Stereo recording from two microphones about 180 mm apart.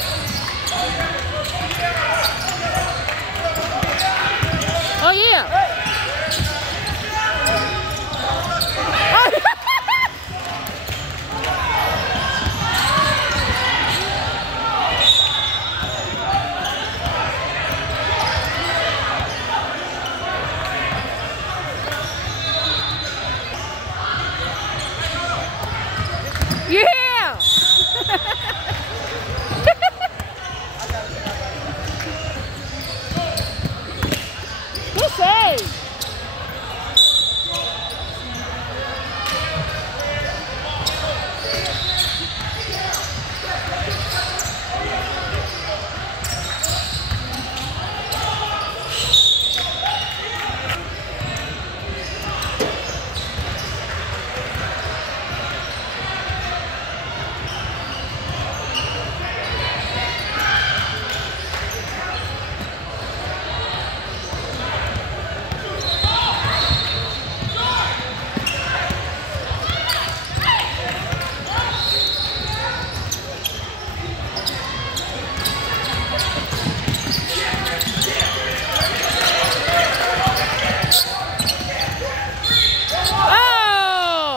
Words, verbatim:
Oh yeah! Yeah! Good save!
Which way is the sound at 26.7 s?
10° left (ahead or behind).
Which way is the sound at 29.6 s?
10° left (ahead or behind).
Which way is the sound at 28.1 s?
10° left (ahead or behind).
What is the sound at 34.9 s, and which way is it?
Basketball bounce, 15° left (ahead or behind).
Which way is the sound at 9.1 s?
10° left (ahead or behind).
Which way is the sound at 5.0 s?
20° left (ahead or behind).